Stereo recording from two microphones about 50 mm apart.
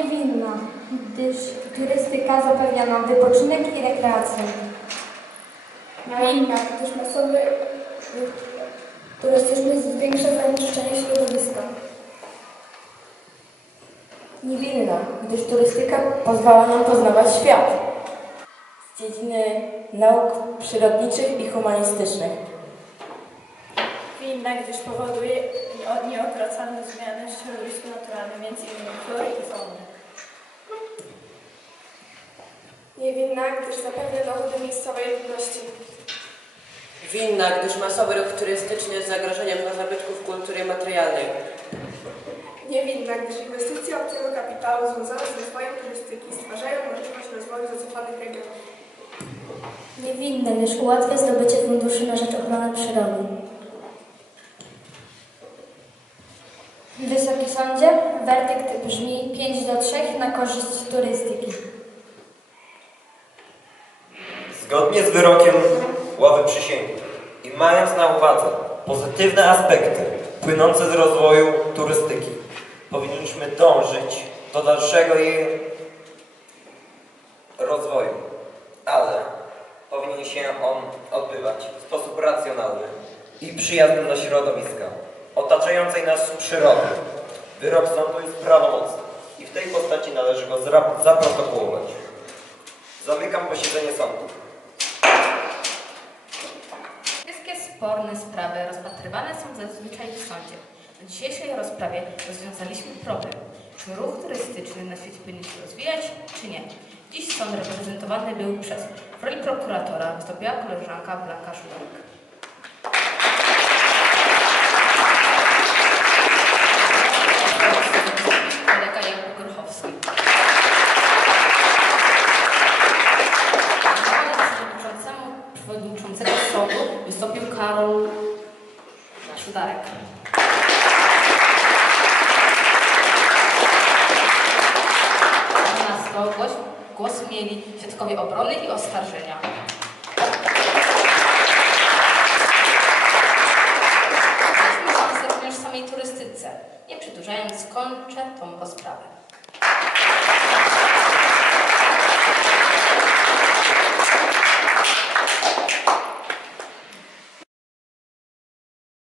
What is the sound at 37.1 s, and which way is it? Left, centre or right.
Speech, right.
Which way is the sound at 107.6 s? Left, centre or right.
Centre.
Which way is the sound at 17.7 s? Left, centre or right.
Centre.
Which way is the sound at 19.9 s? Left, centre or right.
Right.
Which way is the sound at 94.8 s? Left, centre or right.
Centre.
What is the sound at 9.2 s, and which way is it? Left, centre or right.
Music, right.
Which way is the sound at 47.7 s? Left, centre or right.
Right.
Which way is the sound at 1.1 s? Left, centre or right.
Right.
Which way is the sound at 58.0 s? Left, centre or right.
Centre.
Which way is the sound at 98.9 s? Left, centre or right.
Centre.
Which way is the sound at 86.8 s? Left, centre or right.
Centre.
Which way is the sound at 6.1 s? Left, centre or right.
Right.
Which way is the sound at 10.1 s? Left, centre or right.
Right.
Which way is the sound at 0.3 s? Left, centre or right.
Right.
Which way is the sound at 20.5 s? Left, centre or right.
Right.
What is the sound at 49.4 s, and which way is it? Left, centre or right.
Ping, centre.